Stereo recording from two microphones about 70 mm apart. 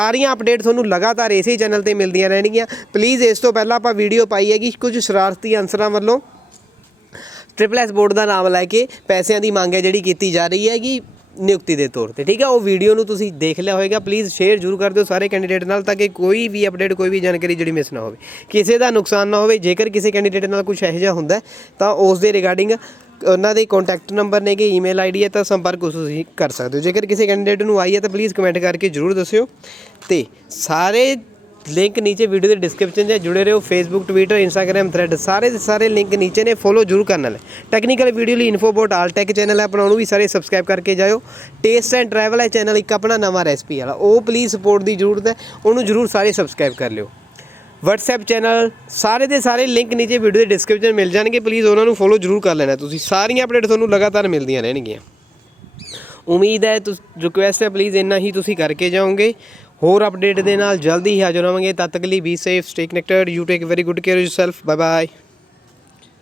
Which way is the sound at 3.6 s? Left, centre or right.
Right.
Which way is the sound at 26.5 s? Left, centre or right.
Right.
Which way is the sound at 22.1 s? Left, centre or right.
Right.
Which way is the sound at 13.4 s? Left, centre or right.
Right.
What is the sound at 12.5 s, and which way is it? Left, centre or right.
Speech, right.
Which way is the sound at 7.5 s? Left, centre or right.
Right.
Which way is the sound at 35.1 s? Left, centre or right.
Right.